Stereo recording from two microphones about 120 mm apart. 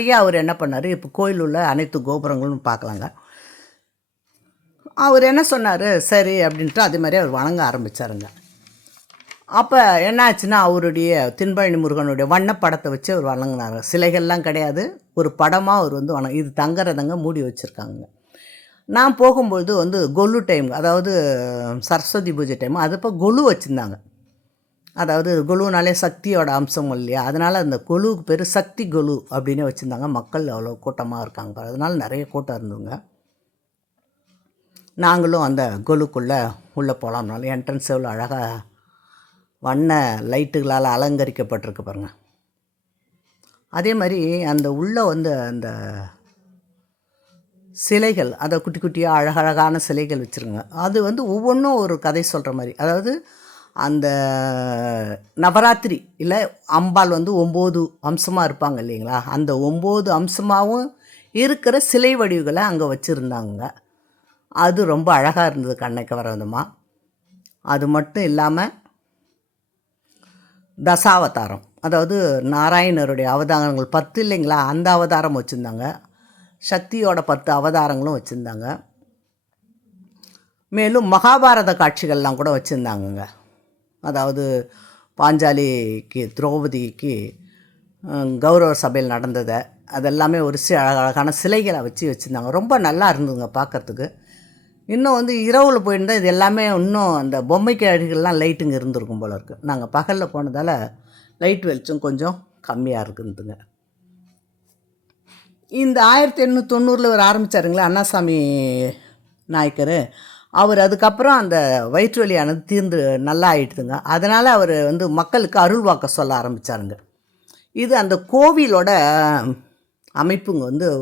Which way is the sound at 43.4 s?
25° left (ahead or behind).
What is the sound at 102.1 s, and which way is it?
Speech, 20° left (ahead or behind).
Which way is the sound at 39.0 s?
25° left (ahead or behind).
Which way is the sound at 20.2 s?
20° left (ahead or behind).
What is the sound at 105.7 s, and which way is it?
A woman's voice, 40° left (ahead or behind).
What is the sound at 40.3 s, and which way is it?
Speech, 25° left (ahead or behind).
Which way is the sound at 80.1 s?
20° left (ahead or behind).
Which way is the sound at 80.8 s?
25° left (ahead or behind).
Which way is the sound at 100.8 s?
30° left (ahead or behind).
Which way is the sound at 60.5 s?
15° left (ahead or behind).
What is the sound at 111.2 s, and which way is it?
Speech, 15° left (ahead or behind).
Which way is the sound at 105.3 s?
25° left (ahead or behind).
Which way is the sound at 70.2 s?
20° left (ahead or behind).